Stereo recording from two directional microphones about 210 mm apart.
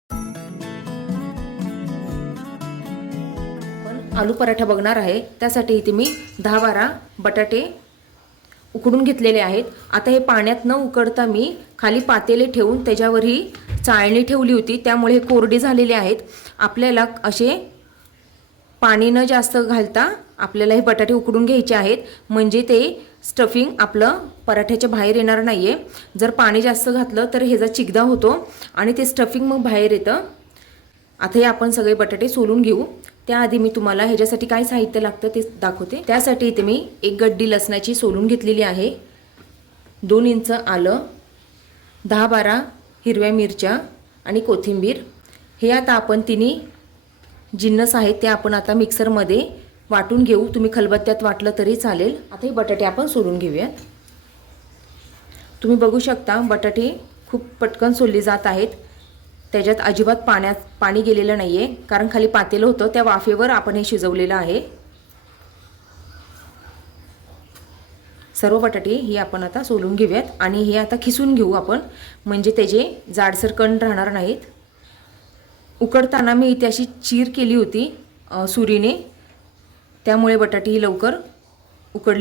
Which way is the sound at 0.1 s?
Centre (ahead or behind).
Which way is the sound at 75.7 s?
60° right (ahead or behind).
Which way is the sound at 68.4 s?
55° right (ahead or behind).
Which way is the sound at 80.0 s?
60° right (ahead or behind).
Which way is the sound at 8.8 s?
50° right (ahead or behind).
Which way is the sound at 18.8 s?
55° right (ahead or behind).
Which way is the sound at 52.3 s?
20° right (ahead or behind).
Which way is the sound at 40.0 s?
40° right (ahead or behind).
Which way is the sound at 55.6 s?
55° right (ahead or behind).